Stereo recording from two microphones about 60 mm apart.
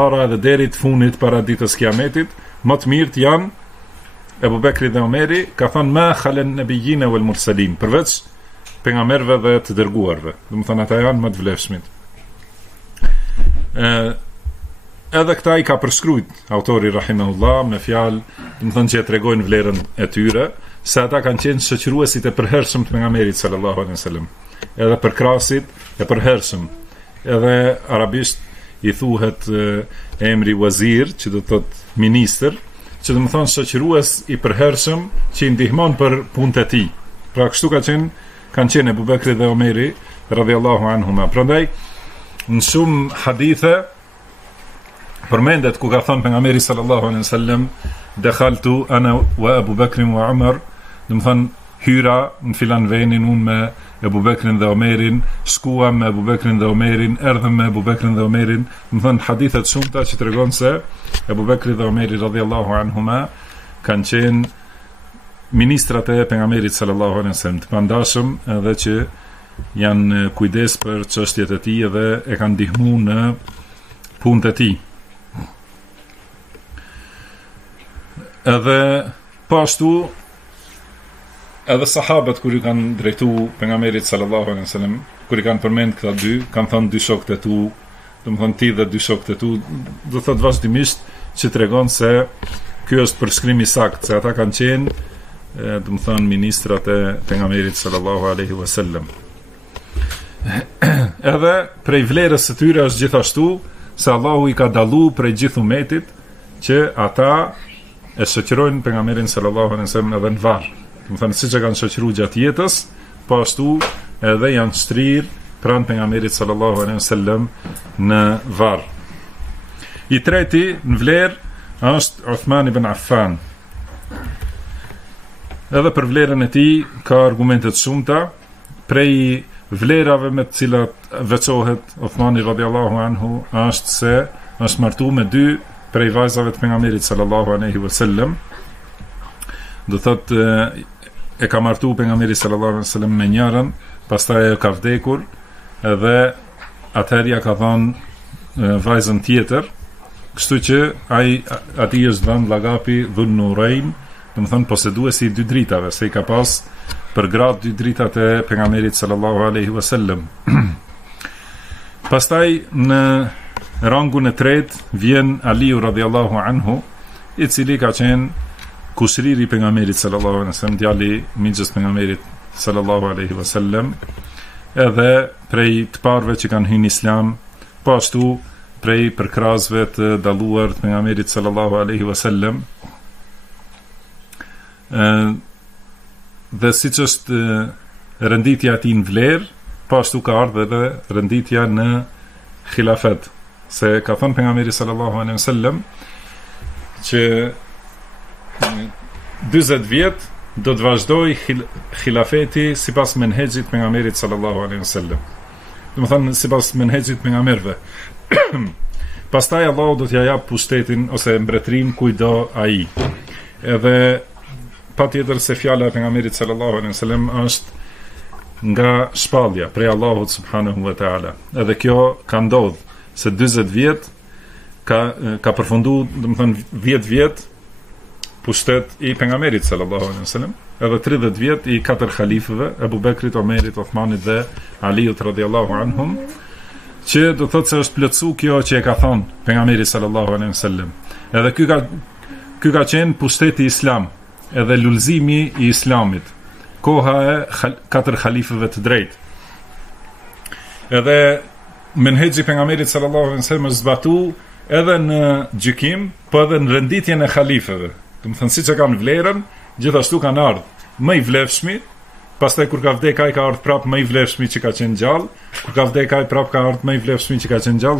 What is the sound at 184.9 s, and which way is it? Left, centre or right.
Speech, centre.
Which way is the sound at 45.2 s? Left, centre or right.
Centre.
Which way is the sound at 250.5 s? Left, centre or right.
Centre.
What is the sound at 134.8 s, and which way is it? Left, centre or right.
Speech, centre.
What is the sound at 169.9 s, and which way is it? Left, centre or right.
Speech, centre.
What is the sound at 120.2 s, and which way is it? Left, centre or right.
Speech, centre.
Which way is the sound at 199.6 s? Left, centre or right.
Centre.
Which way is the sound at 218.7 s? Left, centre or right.
Centre.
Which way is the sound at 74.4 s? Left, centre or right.
Centre.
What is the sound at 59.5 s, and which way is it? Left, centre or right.
Speech, centre.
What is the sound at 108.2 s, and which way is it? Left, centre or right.
Speech, centre.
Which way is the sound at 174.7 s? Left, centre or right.
Centre.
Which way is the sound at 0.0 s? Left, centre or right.
Centre.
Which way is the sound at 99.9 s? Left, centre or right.
Centre.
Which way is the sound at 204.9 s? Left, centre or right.
Centre.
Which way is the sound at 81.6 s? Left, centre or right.
Centre.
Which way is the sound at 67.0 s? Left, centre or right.
Centre.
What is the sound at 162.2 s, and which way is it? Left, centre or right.
Speech, centre.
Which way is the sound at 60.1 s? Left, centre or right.
Centre.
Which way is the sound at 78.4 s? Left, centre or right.
Centre.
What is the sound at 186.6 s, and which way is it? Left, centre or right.
Speech, centre.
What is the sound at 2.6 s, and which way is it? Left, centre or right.
A man's voice, centre.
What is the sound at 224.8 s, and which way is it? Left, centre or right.
Speech, centre.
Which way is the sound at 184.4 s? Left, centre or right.
Centre.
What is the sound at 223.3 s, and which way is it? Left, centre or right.
Speech, centre.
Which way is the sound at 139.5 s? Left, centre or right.
Centre.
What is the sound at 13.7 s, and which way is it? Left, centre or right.
A man's voice, centre.